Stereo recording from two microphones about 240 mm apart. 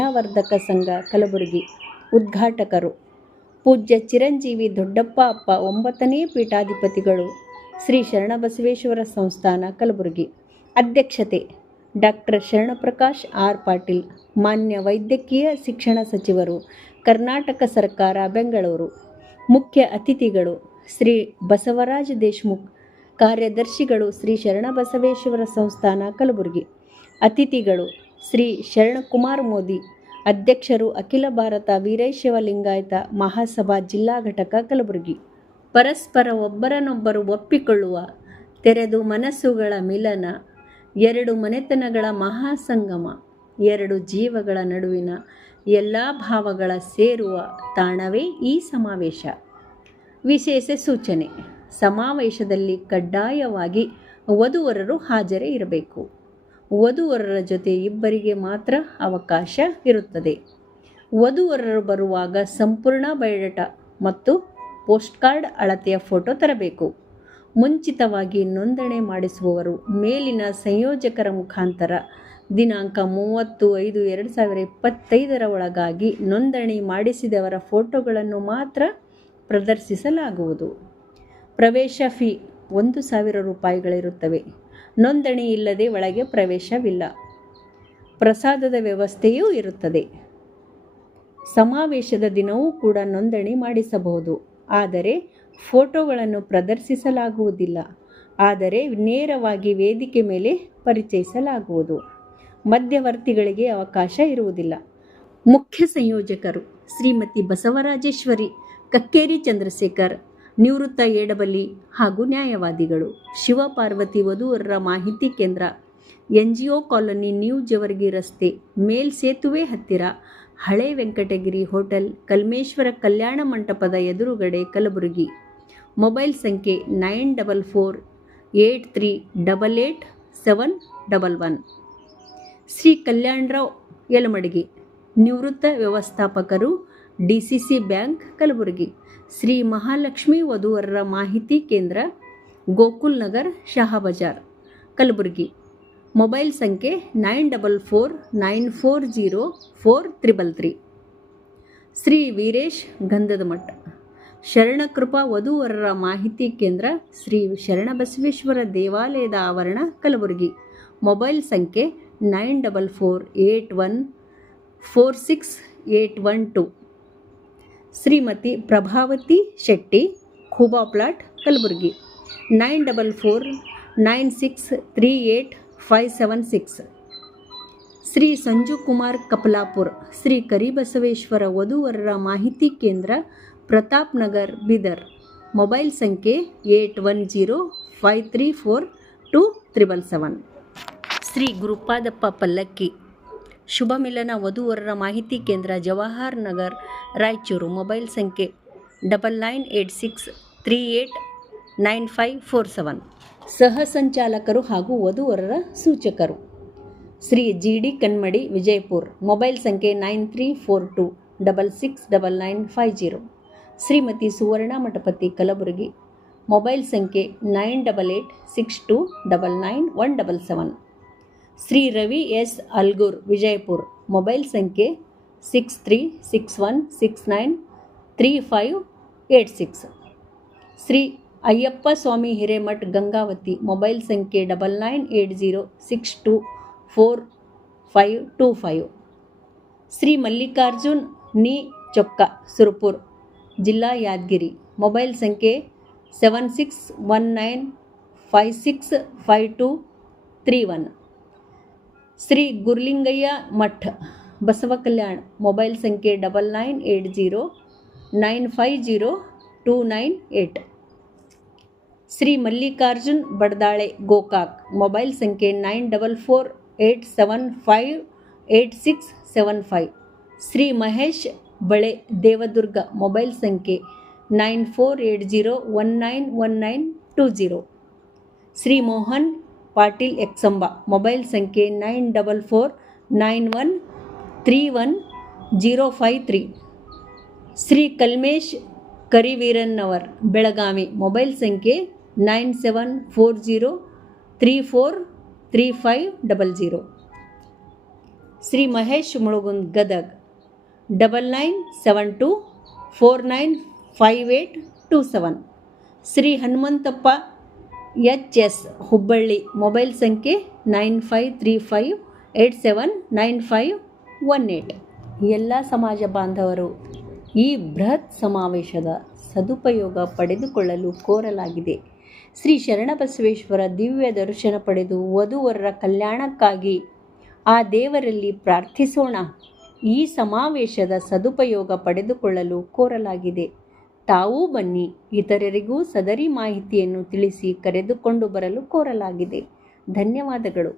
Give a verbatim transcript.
ವಿದ್ಯಾವರ್ಧಕ ಸಂಘ ಕಲಬುರಗಿ ಉದ್ಘಾಟಕರು ಪೂಜ್ಯ ಚಿರಂಜೀವಿ ದೊಡ್ಡಪ್ಪ ಅಪ್ಪ ಒಂಬತ್ತನೇ ಪೀಠಾಧಿಪತಿಗಳು ಶ್ರೀ ಶರಣಬಸವೇಶ್ವರ ಸಂಸ್ಥಾನ ಕಲಬುರಗಿ. ಅಧ್ಯಕ್ಷತೆ ಡಾಕ್ಟರ್ ಶರಣಪ್ರಕಾಶ್ ಆರ್ ಪಾಟೀಲ್, ಮಾನ್ಯ ವೈದ್ಯಕೀಯ ಶಿಕ್ಷಣ ಸಚಿವರು, ಕರ್ನಾಟಕ ಸರ್ಕಾರ, ಬೆಂಗಳೂರು. ಮುಖ್ಯ ಅತಿಥಿಗಳು ಶ್ರೀ ಬಸವರಾಜ ದೇಶಮುಖ್, ಕಾರ್ಯದರ್ಶಿಗಳು ಶ್ರೀ ಶರಣಬಸವೇಶ್ವರ ಸಂಸ್ಥಾನ ಕಲಬುರಗಿ. ಅತಿಥಿಗಳು ಶ್ರೀ ಶರಣಕುಮಾರ್ ಮೋದಿ, ಅಧ್ಯಕ್ಷರು, ಅಖಿಲ ಭಾರತ ವೀರಶೈವ ಲಿಂಗಾಯತ ಮಹಾಸಭಾ ಜಿಲ್ಲಾ ಘಟಕ ಕಲಬುರಗಿ. ಪರಸ್ಪರ ಒಬ್ಬರನ್ನೊಬ್ಬರು ಒಪ್ಪಿಕೊಳ್ಳುವ ತೆರೆದು ಮನಸ್ಸುಗಳ ಮಿಲನ, ಎರಡು ಮನೆತನಗಳ ಮಹಾಸಂಗಮ, ಎರಡು ಜೀವಗಳ ನಡುವಿನ ಎಲ್ಲ ಭಾವಗಳ ಸೇರುವ ತಾಣವೇ ಈ ಸಮಾವೇಶ. ವಿಶೇಷ ಸೂಚನೆ: ಸಮಾವೇಶದಲ್ಲಿ ಕಡ್ಡಾಯವಾಗಿ ವಧುವರರು ಹಾಜರೇ ಇರಬೇಕು. ವಧುವರರ ಜೊತೆ ಇಬ್ಬರಿಗೆ ಮಾತ್ರ ಅವಕಾಶ ಇರುತ್ತದೆ. ವಧುವರರು ಬರುವಾಗ ಸಂಪೂರ್ಣ ಬಯೋಡಾಟಾ ಮತ್ತು ಪೋಸ್ಟ್ ಕಾರ್ಡ್ ಅಳತೆಯ ಫೋಟೋ ತರಬೇಕು. ಮುಂಚಿತವಾಗಿ ನೋಂದಣಿ ಮಾಡಿಸುವವರು ಮೇಲಿನ ಸಂಯೋಜಕರ ಮುಖಾಂತರ ದಿನಾಂಕ ಮೂವತ್ತು ಐದು ಎರಡು ಸಾವಿರ ಇಪ್ಪತ್ತೈದರ ಒಳಗಾಗಿ ನೋಂದಣಿ ಮಾಡಿಸಿದವರ ಫೋಟೋಗಳನ್ನು ಮಾತ್ರ ಪ್ರದರ್ಶಿಸಲಾಗುವುದು. ಪ್ರವೇಶ ಫೀ ಒಂದು ಸಾವಿರ ರೂಪಾಯಿಗಳಿರುತ್ತವೆ. ನೋಂದಣಿ ಇಲ್ಲದೆ ಒಳಗೆ ಪ್ರವೇಶವಿಲ್ಲ. ಪ್ರಸಾದದ ವ್ಯವಸ್ಥೆಯೂ ಇರುತ್ತದೆ. ಸಮಾವೇಶದ ದಿನವೂ ಕೂಡ ನೋಂದಣಿ ಮಾಡಿಸಬಹುದು, ಆದರೆ ಫೋಟೋಗಳನ್ನು ಪ್ರದರ್ಶಿಸಲಾಗುವುದಿಲ್ಲ. ಆದರೆ ನೇರವಾಗಿ ವೇದಿಕೆ ಮೇಲೆ ಪರಿಚಯಿಸಲಾಗುವುದು. ಮಧ್ಯವರ್ತಿಗಳಿಗೆ ಅವಕಾಶ ಇರುವುದಿಲ್ಲ. ಮುಖ್ಯ ಸಂಯೋಜಕರು ಶ್ರೀಮತಿ ಬಸವರಾಜೇಶ್ವರಿ, ಕಕ್ಕೇರಿ ಚಂದ್ರಶೇಖರ್, ನಿವೃತ್ತ ಏಡಬಲ್ಲಿ ಹಾಗೂ ನ್ಯಾಯವಾದಿಗಳು. ಶಿವಪಾರ್ವತಿ ವಧುವರರ ಮಾಹಿತಿ ಕೇಂದ್ರ, N G O colony, new Jevargi ರಸ್ತೆ, ಮೇಲ್ಸೇತುವೆ ಹತ್ತಿರ, ಹಳೆ ವೆಂಕಟಗಿರಿ ಹೋಟೆಲ್, ಕಲ್ಮೇಶ್ವರ ಕಲ್ಯಾಣ ಮಂಟಪದ ಎದುರುಗಡೆ, ಕಲಬುರಗಿ. ಮೊಬೈಲ್ ಸಂಖ್ಯೆ nine double four eight three double eight seven double one. Shri Kalyan Rao ಯಲಮಡಗಿ, ನಿವೃತ್ತ ವ್ಯವಸ್ಥಾಪಕರು, D C C bank, Kalaburagi. Shri Mahalakshmi ವಧುವರರ ಮಾಹಿತಿ ಕೇಂದ್ರ, ಗೋಕುಲ್ ನಗರ್, ಶಹಾಬಜಾರ್, ಕಲಬುರಗಿ. ಮೊಬೈಲ್ ಸಂಖ್ಯೆ nine double four nine four zero four triple three. Shri Veeresh ಗಂಧದಮಠ, ಶರಣಕೃಪಾ ವಧುವರರ ಮಾಹಿತಿ ಕೇಂದ್ರ, ಶ್ರೀ ಶರಣಬಸವೇಶ್ವರ ದೇವಾಲಯದ ಆವರಣ, ಕಲಬುರಗಿ. ಮೊಬೈಲ್ ಸಂಖ್ಯೆ nine double four eight one four six eight one to. Shrimati Prabhavati Shetty, Khuba plot, Kalaburagi. Nine double four nine six three eight five seven six. Shri Sanju Kumar ಕಪಲಾಪುರ್, Shri Karibasaveshwara ವಧುವರರ ಮಾಹಿತಿ ಕೇಂದ್ರ, Pratap Nagar, Bidar. Mobile ಸಂಖ್ಯೆ eight one zero five three four two triple seven. Shri Gurupadappa ಪಲ್ಲಕ್ಕಿ, ಶುಭ ಮಿಲನ ವಧುವರರ ಮಾಹಿತಿ ಕೇಂದ್ರ, Jawahar Nagar, Raichur. Mobile ಸಂಖ್ಯೆ double nine eight six three eight nine five four seven. ಸಹ ಸಂಚಾಲಕರು ಹಾಗೂ ವಧುವರರ ಸೂಚಕರು Shri G D ಕನ್ಮಡಿ, Vijayapura. Mobile ಸಂಖ್ಯೆ nine three four to double six double nine five zero. Shrimati Suvarna Mathapati, Kalaburagi. Mobile ಸಂಖ್ಯೆ nine double eight six to double nine one double seven. Shri Ravi S ಅಲ್ಗೂರ್, Vijayapura. Mobile ಸಂಖ್ಯೆ six three six one six nine three five eight six. Shri Ayyappa ಸ್ವಾಮಿ Hiremath, Gangavathi. Mobile ಸಂಖ್ಯೆ double nine eight zero six to four five two five. Shri Mallikarjun ನಿ ಚೊಕ್ಕ, ಸುರಪುರ್, ಜಿಲ್ಲಾ Yadgir. Mobile ಸಂಖ್ಯೆ seven six one nine five six five two three one. Shri ಗುರ್ಲಿಂಗಯ್ಯ Math, Basava Kalyan. Mobile ಸಂಖ್ಯೆ double nine eight zero nine five zero two nine eight. Shri Mallikarjun ಬಡದಾಳೆ, Gokak. Mobile ಸಂಖ್ಯೆ nine double four eight seven five eight six seven five. Shri Mahesh ಬಳೆ, Devadurga. Mobile ಸಂಖ್ಯೆ nine four eight zero one nine one nine two zero. Shri Mohan Patil, Eksamba. Mobile ಸಂಖ್ಯೆ nine double four nine one three one zero five three. Shri Kalmesh ಕರಿವೀರನ್ನವರ್, Belagavi. Mobile ಸಂಖ್ಯೆ nine seven four zero three four three five double zero. Shri Mahesh Mulugund, Gadag. Double nine seven to four nine five eight two seven. Shri Hanumanthappa H S, Hubballi. Mobile ಸಂಖ್ಯೆ nine five three five eight seven nine five one eight. ಎಲ್ಲ ಸಮಾಜ ಬಾಂಧವರು ಈ ಬೃಹತ್ ಸಮಾವೇಶದ ಸದುಪಯೋಗ ಪಡೆದುಕೊಳ್ಳಲು ಕೋರಲಾಗಿದೆ. ಶ್ರೀ ಶರಣಬಸವೇಶ್ವರ ದಿವ್ಯ ದರ್ಶನ ಪಡೆದು ವಧುವರರ ಕಲ್ಯಾಣಕ್ಕಾಗಿ ಆ ದೇವರಲ್ಲಿ ಪ್ರಾರ್ಥಿಸೋಣ. ಈ ಸಮಾವೇಶದ ಸದುಪಯೋಗ ಪಡೆದುಕೊಳ್ಳಲು ಕೋರಲಾಗಿದೆ. ತಾವೂ ಬನ್ನಿ, ಇತರರಿಗೂ ಸದರಿ ಮಾಹಿತಿಯನ್ನು ತಿಳಿಸಿ ಕರೆದುಕೊಂಡು ಬರಲು ಕೋರಲಾಗಿದೆ. ಧನ್ಯವಾದಗಳು.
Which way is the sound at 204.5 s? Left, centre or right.
Centre.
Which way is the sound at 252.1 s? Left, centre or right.
Centre.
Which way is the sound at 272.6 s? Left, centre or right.
Centre.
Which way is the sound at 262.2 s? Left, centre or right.
Centre.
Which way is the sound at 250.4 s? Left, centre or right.
Centre.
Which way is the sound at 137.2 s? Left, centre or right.
Centre.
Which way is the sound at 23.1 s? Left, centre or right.
Centre.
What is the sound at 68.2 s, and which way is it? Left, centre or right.
Speech, centre.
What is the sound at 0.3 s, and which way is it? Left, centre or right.
A woman's voice, centre.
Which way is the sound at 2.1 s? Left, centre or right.
Centre.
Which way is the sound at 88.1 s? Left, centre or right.
Centre.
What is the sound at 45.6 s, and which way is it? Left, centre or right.
A woman's voice, centre.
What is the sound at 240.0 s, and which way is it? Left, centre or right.
A woman's voice, centre.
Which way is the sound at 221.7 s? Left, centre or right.
Centre.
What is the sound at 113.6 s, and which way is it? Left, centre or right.
A woman's voice, centre.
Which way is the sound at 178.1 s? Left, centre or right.
Centre.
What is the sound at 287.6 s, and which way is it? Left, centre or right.
A woman's voice, centre.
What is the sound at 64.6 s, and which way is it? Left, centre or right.
Music, centre.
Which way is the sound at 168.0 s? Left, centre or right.
Centre.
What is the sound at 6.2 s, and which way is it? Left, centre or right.
A woman's voice, centre.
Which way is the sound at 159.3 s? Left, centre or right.
Centre.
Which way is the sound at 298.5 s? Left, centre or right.
Centre.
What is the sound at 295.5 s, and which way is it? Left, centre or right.
A woman's voice, centre.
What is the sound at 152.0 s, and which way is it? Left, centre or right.
A woman's voice, centre.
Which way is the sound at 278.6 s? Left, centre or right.
Centre.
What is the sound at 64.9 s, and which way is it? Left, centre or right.
A woman's voice, centre.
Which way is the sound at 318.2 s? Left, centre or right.
Centre.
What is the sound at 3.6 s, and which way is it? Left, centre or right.
A woman's voice, centre.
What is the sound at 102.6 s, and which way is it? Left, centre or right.
A woman's voice, centre.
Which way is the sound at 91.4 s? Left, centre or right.
Centre.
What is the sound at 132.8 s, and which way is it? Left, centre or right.
A woman's voice, centre.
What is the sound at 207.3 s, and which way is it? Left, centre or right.
A woman's voice, centre.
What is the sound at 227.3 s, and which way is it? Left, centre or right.
A woman's voice, centre.